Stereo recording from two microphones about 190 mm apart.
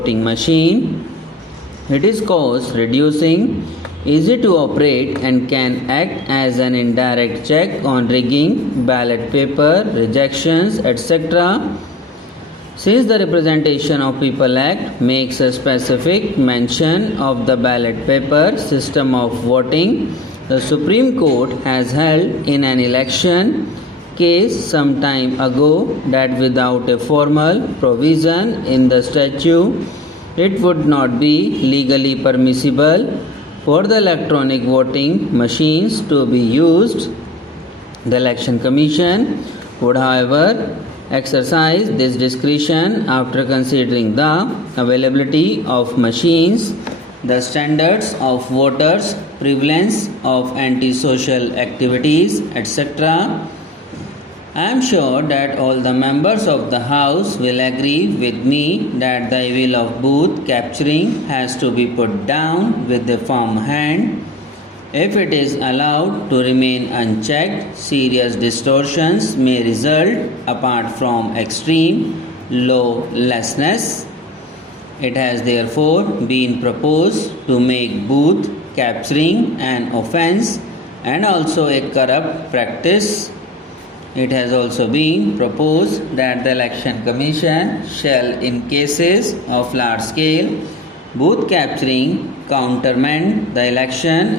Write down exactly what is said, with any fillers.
machine. It is cost reducing, easy to operate and can act as an indirect check on rigging, ballot paper, rejections, et cetera. Since the Representation of People Act makes a specific mention of the ballot paper system of voting, the Supreme Court has held in an election case some time ago that without a formal provision in the statute, it would not be legally permissible for the electronic voting machines to be used. The Election Commission would, however, exercise this discretion after considering the availability of machines, the standards of voters, prevalence of antisocial activities, et cetera. I am sure that all the members of the House will agree with me that the evil of booth capturing has to be put down with a firm hand. If it is allowed to remain unchecked, serious distortions may result apart from extreme lawlessness. It has therefore been proposed to make booth capturing an offence and also a corrupt practice. It has also been proposed that the Election Commission shall, in cases of large-scale booth capturing, countermand the election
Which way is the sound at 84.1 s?
35° left (ahead or behind).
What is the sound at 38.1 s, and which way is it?
Speech, 25° left (ahead or behind).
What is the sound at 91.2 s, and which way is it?
Speech, 35° left (ahead or behind).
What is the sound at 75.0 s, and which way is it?
Speech, 40° left (ahead or behind).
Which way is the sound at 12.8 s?
25° left (ahead or behind).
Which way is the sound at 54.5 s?
35° left (ahead or behind).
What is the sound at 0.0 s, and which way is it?
Speech, 25° left (ahead or behind).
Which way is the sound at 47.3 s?
35° left (ahead or behind).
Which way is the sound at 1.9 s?
25° left (ahead or behind).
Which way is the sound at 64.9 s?
35° left (ahead or behind).